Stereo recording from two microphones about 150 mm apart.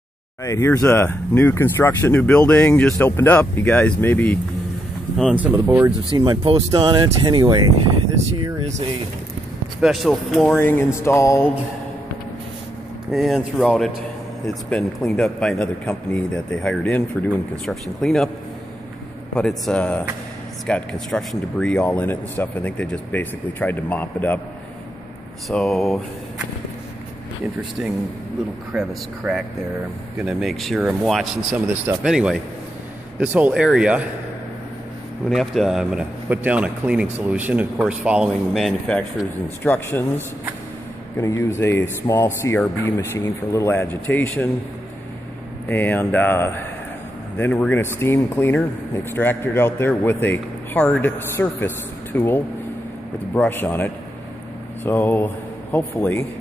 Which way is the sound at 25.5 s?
5° left (ahead or behind).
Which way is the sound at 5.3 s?
15° right (ahead or behind).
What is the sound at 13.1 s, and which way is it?
A man's voice, centre (ahead or behind).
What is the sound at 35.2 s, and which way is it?
Speech, centre (ahead or behind).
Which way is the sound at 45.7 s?
15° left (ahead or behind).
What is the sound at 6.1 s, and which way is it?
Speech, 30° right (ahead or behind).